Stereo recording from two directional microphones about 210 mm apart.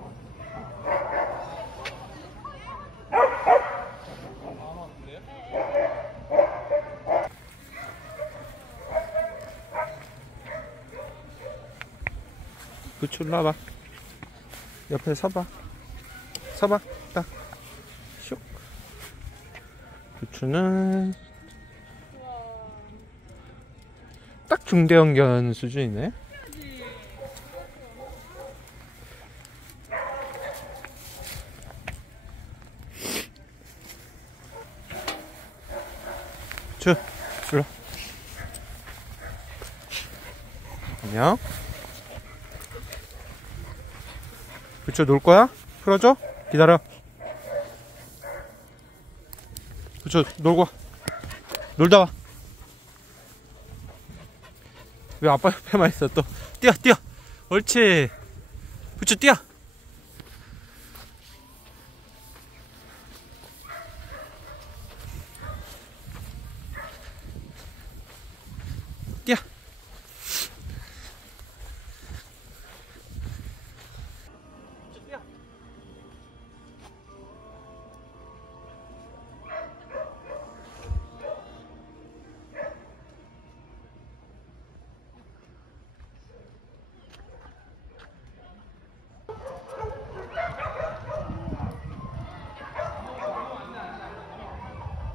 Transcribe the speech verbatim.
부추 놔봐. 옆에 서봐. 서봐. 딱. 슉. 부추는 딱 중대형견 수준이네. 부추, 일로. 안녕. 부추 놀 거야? 풀어줘? 기다려. 부추 놀고 와. 놀다 와. 왜 아빠 옆에만 있어? 또 뛰어 뛰어. 옳지. 부추 뛰어. 뛰어.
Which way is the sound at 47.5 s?
45° left (ahead or behind).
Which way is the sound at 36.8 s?
Centre (ahead or behind).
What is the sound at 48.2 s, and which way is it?
Bow-wow, 45° left (ahead or behind).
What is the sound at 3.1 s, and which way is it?
Dog, centre (ahead or behind).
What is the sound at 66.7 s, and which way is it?
Dog, 60° left (ahead or behind).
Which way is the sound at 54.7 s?
10° left (ahead or behind).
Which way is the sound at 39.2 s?
60° left (ahead or behind).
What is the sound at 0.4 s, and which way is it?
Bow-wow, 40° left (ahead or behind).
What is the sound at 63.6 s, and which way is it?
Bow-wow, 60° left (ahead or behind).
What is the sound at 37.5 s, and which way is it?
Speech, 5° left (ahead or behind).